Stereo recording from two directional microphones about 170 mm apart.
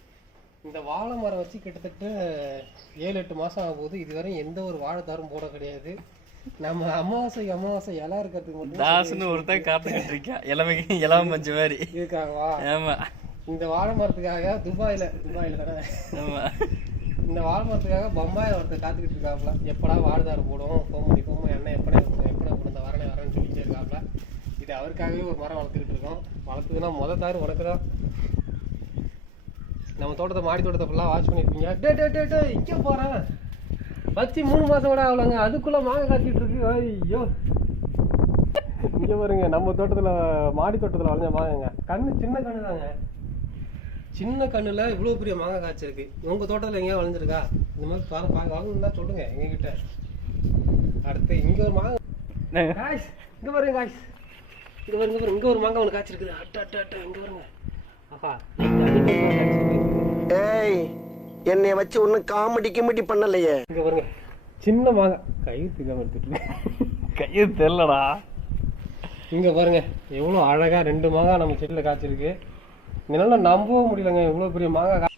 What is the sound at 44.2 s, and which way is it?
A man's voice, 50° right (ahead or behind).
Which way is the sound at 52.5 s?
10° right (ahead or behind).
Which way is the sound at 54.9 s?
45° right (ahead or behind).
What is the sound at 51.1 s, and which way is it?
A man's voice, 55° right (ahead or behind).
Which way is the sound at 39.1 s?
15° right (ahead or behind).